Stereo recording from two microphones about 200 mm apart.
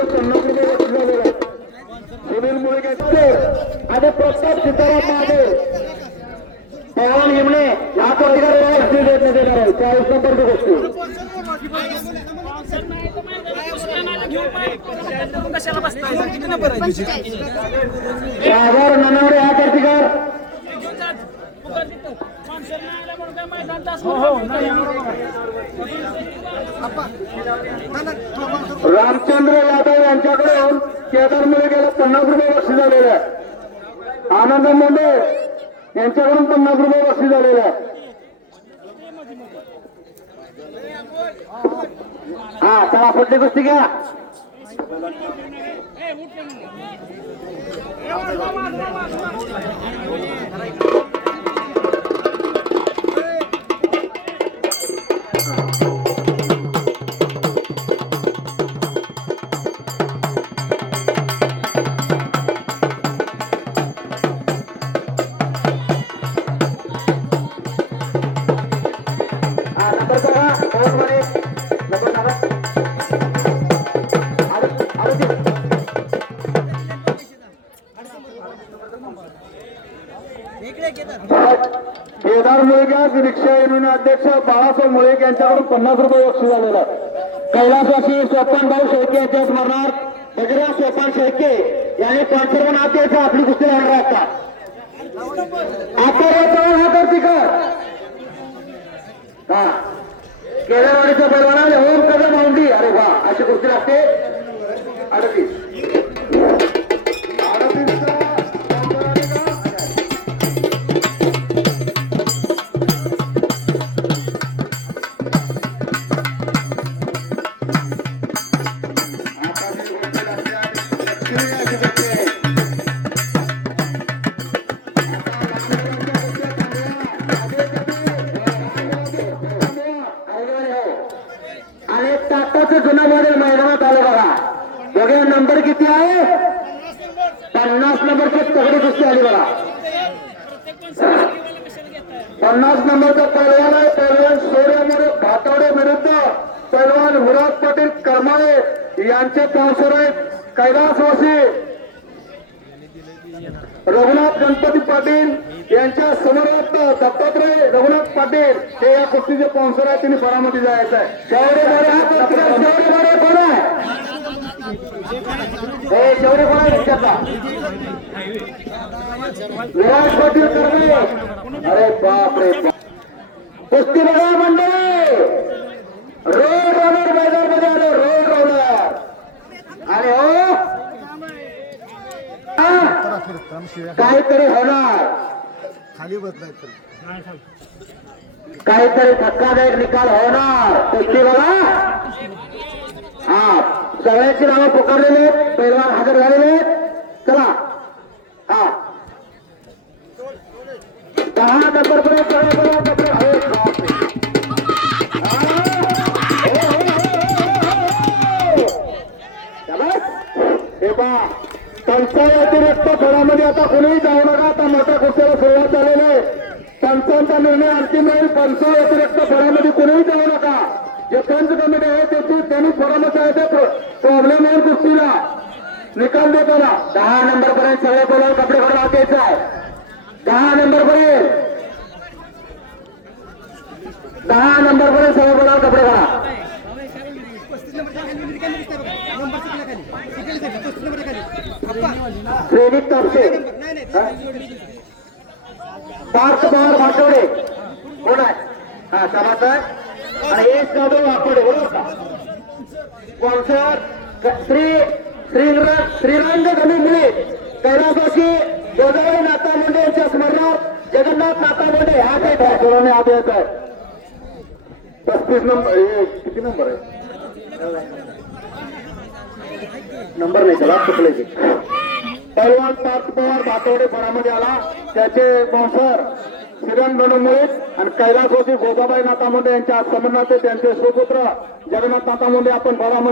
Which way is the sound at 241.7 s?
50° left (ahead or behind).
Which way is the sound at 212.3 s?
40° left (ahead or behind).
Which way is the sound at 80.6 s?
55° right (ahead or behind).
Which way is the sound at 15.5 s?
15° left (ahead or behind).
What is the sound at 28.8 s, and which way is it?
A man's voice, 50° left (ahead or behind).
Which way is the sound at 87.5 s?
30° left (ahead or behind).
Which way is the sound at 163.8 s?
10° right (ahead or behind).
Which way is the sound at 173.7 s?
45° left (ahead or behind).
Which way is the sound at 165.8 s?
45° left (ahead or behind).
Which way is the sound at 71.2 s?
5° right (ahead or behind).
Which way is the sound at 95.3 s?
35° left (ahead or behind).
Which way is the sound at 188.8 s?
50° left (ahead or behind).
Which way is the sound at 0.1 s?
50° left (ahead or behind).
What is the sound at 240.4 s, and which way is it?
Chatter, 45° left (ahead or behind).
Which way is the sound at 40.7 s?
55° left (ahead or behind).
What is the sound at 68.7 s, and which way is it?
Music, 10° right (ahead or behind).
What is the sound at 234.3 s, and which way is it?
A man's voice, 50° left (ahead or behind).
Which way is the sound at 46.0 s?
50° right (ahead or behind).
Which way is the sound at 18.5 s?
45° left (ahead or behind).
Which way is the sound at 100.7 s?
50° left (ahead or behind).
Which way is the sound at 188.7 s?
50° left (ahead or behind).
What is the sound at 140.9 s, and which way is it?
Bow-wow, 45° left (ahead or behind).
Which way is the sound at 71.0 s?
45° left (ahead or behind).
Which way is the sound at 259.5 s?
45° left (ahead or behind).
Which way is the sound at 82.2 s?
45° left (ahead or behind).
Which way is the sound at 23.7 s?
20° left (ahead or behind).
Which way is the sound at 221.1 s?
50° left (ahead or behind).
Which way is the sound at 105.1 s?
50° left (ahead or behind).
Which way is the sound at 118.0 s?
15° left (ahead or behind).